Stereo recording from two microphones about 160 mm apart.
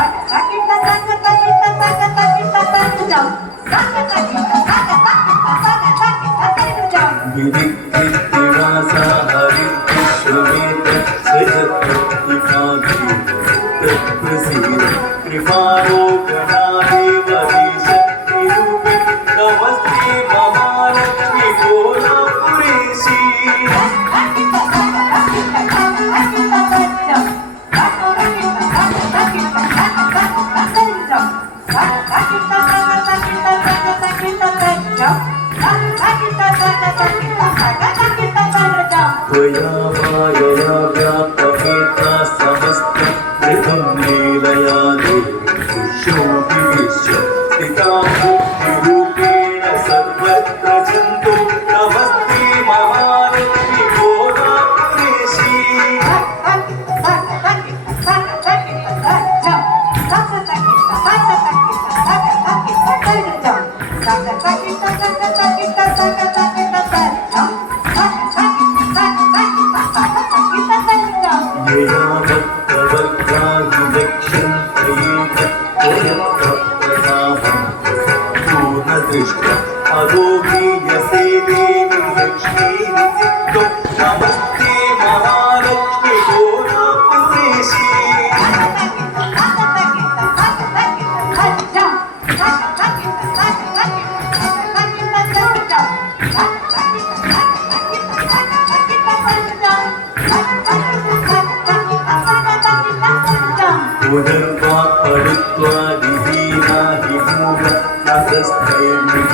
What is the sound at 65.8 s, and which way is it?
Music, 40° right (ahead or behind).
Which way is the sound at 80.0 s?
40° right (ahead or behind).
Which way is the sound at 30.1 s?
35° right (ahead or behind).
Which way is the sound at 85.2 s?
40° right (ahead or behind).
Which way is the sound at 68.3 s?
40° right (ahead or behind).